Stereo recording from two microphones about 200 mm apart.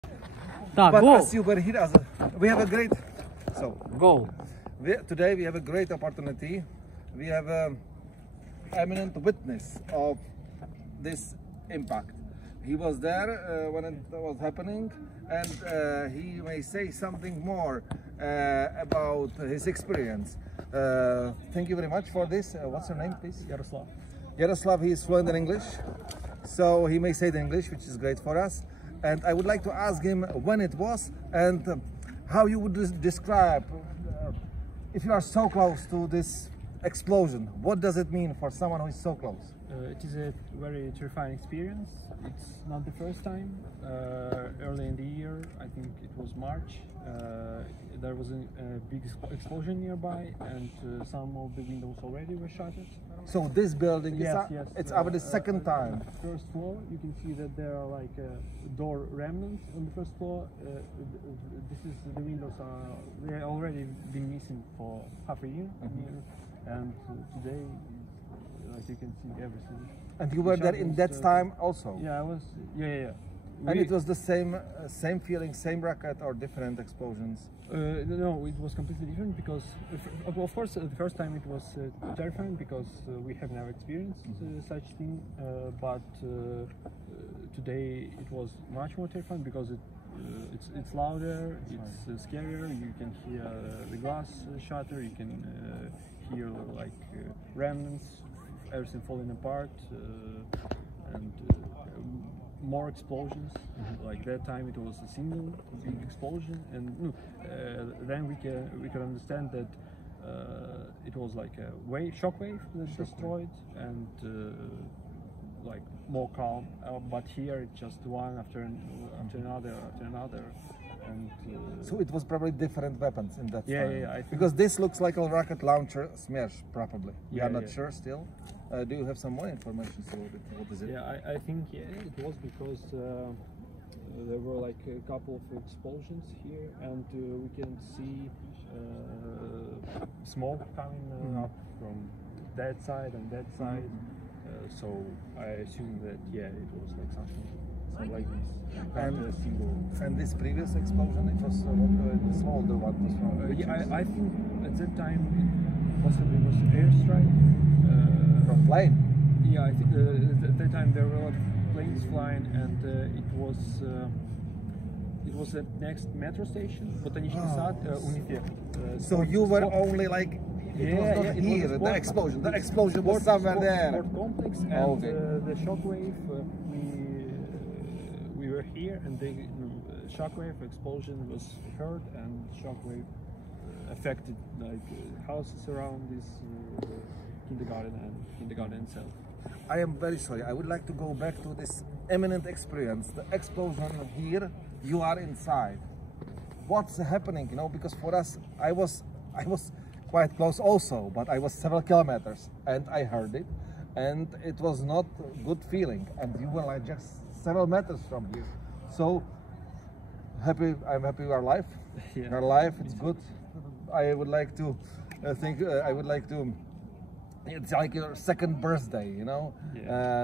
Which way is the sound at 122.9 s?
Centre (ahead or behind).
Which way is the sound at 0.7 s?
5° left (ahead or behind).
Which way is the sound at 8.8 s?
Centre (ahead or behind).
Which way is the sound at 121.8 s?
20° left (ahead or behind).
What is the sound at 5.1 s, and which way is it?
Speech, 5° left (ahead or behind).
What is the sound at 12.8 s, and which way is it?
Speech, 10° right (ahead or behind).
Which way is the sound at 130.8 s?
Centre (ahead or behind).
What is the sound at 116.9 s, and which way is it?
Speech, centre (ahead or behind).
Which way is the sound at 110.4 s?
20° right (ahead or behind).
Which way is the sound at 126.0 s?
Centre (ahead or behind).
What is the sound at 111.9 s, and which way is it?
Speech, 15° right (ahead or behind).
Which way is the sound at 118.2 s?
15° right (ahead or behind).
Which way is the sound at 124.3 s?
20° left (ahead or behind).